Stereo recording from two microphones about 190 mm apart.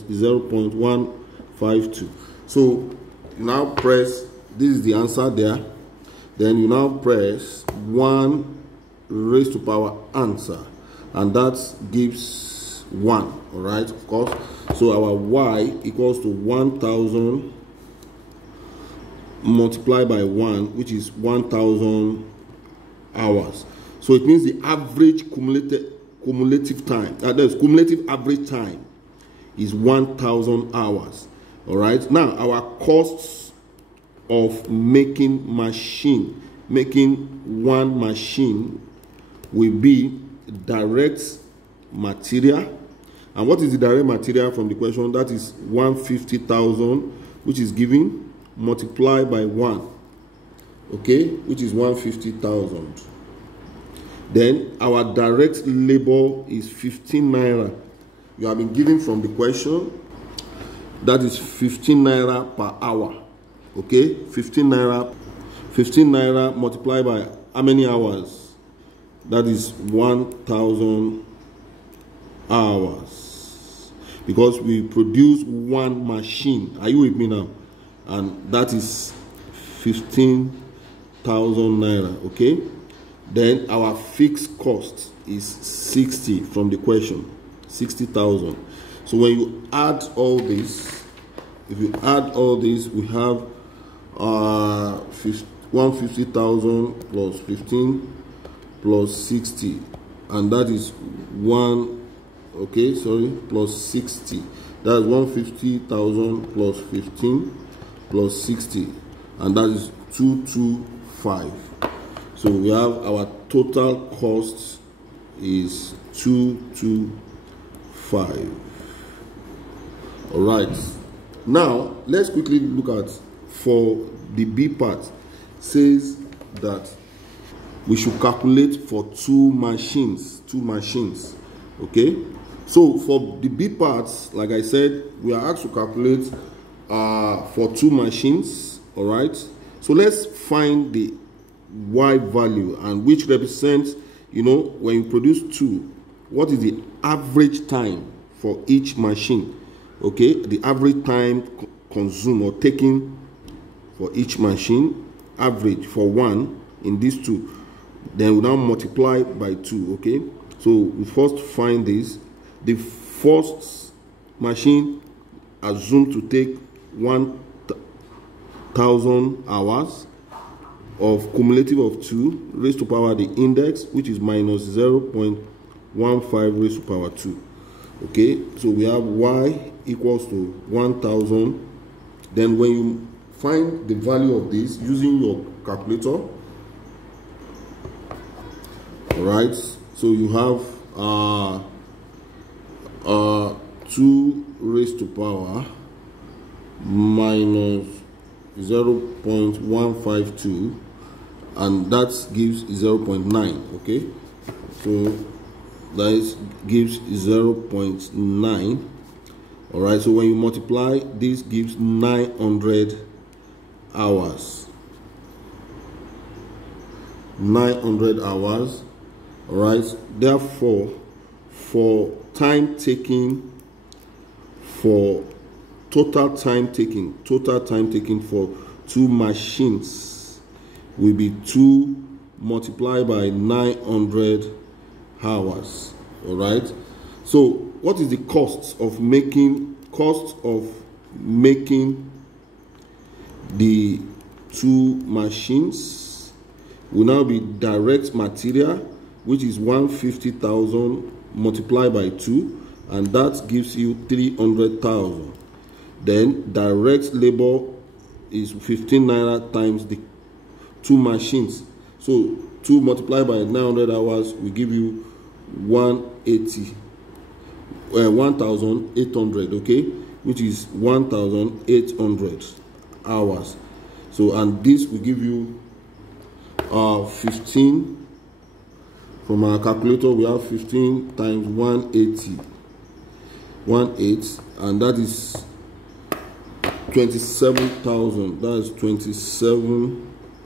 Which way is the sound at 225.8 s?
40° right (ahead or behind).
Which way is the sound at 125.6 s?
35° right (ahead or behind).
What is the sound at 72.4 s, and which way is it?
Speech, 35° right (ahead or behind).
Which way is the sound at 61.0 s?
25° right (ahead or behind).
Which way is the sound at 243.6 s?
30° right (ahead or behind).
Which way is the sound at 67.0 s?
35° right (ahead or behind).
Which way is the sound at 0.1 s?
40° right (ahead or behind).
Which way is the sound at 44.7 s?
40° right (ahead or behind).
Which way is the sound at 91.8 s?
30° right (ahead or behind).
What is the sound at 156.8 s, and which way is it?
Speech, 40° right (ahead or behind).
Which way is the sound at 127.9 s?
30° right (ahead or behind).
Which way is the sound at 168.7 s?
40° right (ahead or behind).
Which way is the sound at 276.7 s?
35° right (ahead or behind).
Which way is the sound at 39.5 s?
40° right (ahead or behind).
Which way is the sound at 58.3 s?
30° right (ahead or behind).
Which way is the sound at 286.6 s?
45° right (ahead or behind).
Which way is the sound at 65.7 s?
30° right (ahead or behind).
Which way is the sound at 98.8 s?
20° right (ahead or behind).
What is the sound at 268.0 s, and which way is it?
A man's voice, 30° right (ahead or behind).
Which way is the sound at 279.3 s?
20° right (ahead or behind).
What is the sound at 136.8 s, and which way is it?
A man's voice, 45° right (ahead or behind).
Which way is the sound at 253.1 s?
30° right (ahead or behind).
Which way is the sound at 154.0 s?
45° right (ahead or behind).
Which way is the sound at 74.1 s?
40° right (ahead or behind).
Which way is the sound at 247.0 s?
35° right (ahead or behind).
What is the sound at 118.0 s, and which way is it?
A man's voice, 35° right (ahead or behind).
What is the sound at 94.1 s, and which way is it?
Speech, 15° right (ahead or behind).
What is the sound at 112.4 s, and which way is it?
A man's voice, 30° right (ahead or behind).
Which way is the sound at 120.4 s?
25° right (ahead or behind).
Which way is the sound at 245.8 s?
35° right (ahead or behind).